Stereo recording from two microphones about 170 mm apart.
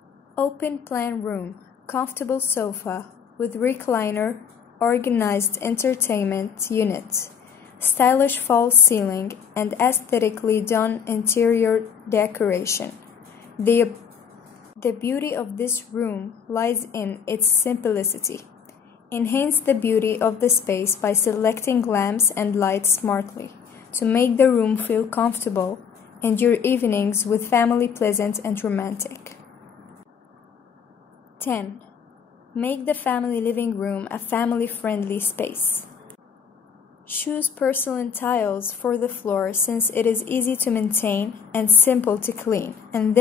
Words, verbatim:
Open plan room, comfortable sofa with recliner, organized entertainment unit, stylish false ceiling, and aesthetically done interior decoration. The, the beauty of this room lies in its simplicity. Enhance the beauty of the space by selecting lamps and lights smartly to make the room feel comfortable and your evenings with family pleasant and romantic. ten. Make the family living room a family-friendly space. Choose porcelain tiles for the floor since it is easy to maintain and simple to clean, and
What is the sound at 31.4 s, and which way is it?
A woman's voice, 10° left (ahead or behind).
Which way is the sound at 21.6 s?
15° left (ahead or behind).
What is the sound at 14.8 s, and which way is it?
A woman's voice, 15° left (ahead or behind).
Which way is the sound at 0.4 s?
10° left (ahead or behind).